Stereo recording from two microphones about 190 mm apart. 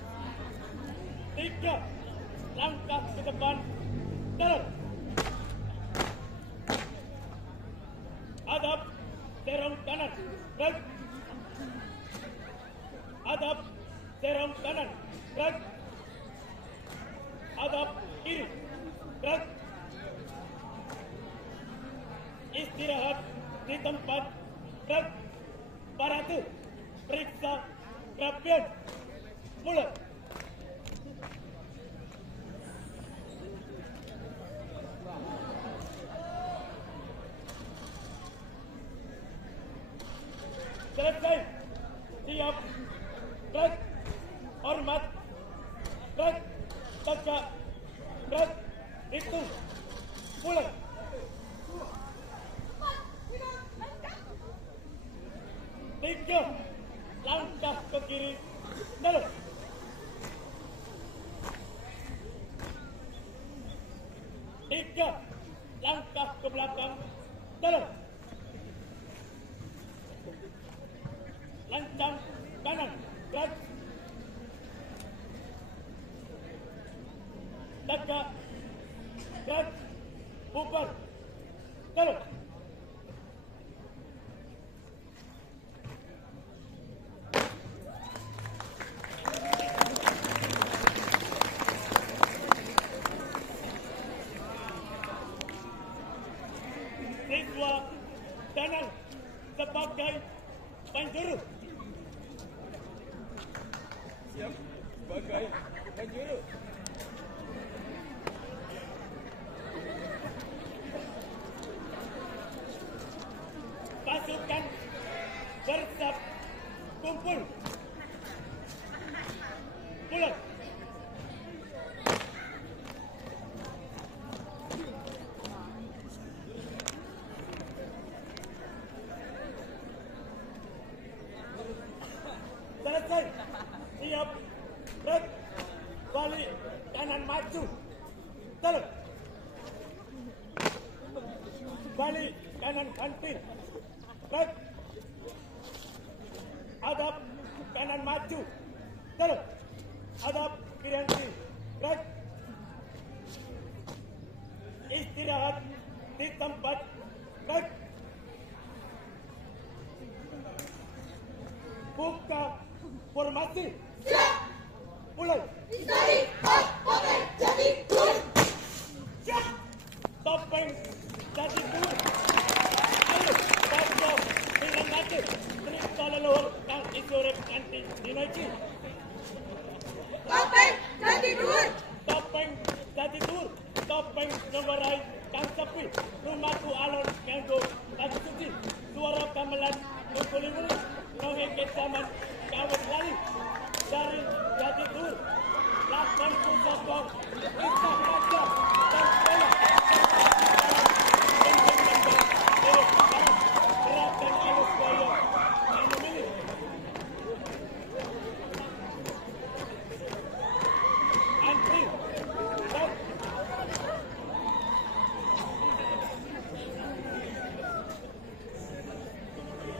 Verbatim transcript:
Tiga langkah ke depan, darat. Adab, serong kanan, gerak. Adab, serong kanan, gerak. Adab, kiri, gerak. Istirahat di tempat, gerak. Parade, periksa, kerapian, mulai. Selesai, siap, gerak, hormat, gerak, tegak, gerak, itu, mulai. Tiga langkah ke kiri, dalam. Tiga langkah ke belakang, dalam. Lancang kanan, gerak. Tegak, gerak, bubar, dalam. Siswa tenang sebagai penjuru. Siap sebagai penjuru. Pasukan bersab kumpul. Mulai. Selesai, siap, gerak, balik, kanan maju, dalam. Balik, kanan hantin, gerak. Adab, kanan maju, dalam. Adab, kiri hantin, gerak. Istirahat di tempat, gerak. Buka formasi. Siap. Mulai. Istari, hot, topeng, jadi turun. Siap. Topeng, jadi turun. Ayo, pasok, bilang mati. Terima leluhur, kang isurep nanti dinaiki. Topeng, jadi turun. Topeng, jadi turun. Topeng, nomborai, kang sepi. Rumahku alon, nganggo, lagi suci. Suara gamelan, ngumpuli-nguli. Noheket zaman kawin lali dari jadi tur lakon pusokong kisah raja dan sekolah gerakan alus boyo yang memilih antri dan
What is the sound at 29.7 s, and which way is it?
Speech, 35° left (ahead or behind).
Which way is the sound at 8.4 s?
35° left (ahead or behind).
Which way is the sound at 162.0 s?
20° left (ahead or behind).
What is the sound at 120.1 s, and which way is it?
Music, 40° left (ahead or behind).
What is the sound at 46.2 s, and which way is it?
A man's voice, 25° left (ahead or behind).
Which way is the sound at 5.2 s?
15° left (ahead or behind).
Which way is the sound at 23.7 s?
35° left (ahead or behind).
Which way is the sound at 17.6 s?
35° left (ahead or behind).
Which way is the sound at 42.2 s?
25° left (ahead or behind).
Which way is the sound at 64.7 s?
25° left (ahead or behind).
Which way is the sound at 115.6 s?
40° left (ahead or behind).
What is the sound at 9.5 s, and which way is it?
A woman's voice, 35° left (ahead or behind).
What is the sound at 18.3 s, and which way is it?
Speech, 35° left (ahead or behind).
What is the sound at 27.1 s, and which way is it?
Speech, 35° left (ahead or behind).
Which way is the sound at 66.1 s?
25° left (ahead or behind).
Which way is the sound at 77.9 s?
25° left (ahead or behind).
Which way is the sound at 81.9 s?
25° left (ahead or behind).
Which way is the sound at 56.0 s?
25° left (ahead or behind).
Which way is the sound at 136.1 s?
20° left (ahead or behind).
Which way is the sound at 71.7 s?
25° left (ahead or behind).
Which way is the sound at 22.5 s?
35° left (ahead or behind).